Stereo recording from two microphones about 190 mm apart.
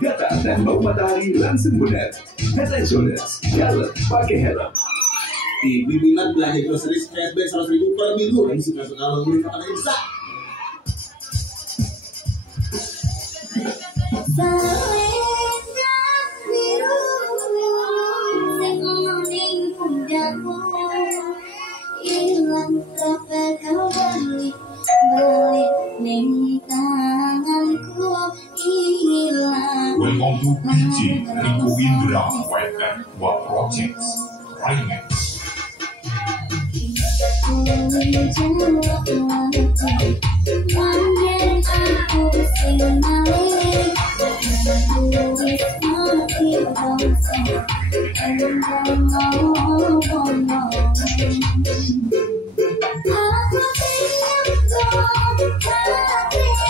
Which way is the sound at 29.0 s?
30° left (ahead or behind).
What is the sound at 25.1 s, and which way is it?
Music, 25° left (ahead or behind).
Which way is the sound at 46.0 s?
25° left (ahead or behind).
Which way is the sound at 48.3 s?
30° left (ahead or behind).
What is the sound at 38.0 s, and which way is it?
Music, 25° left (ahead or behind).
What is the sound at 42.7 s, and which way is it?
Music, 25° left (ahead or behind).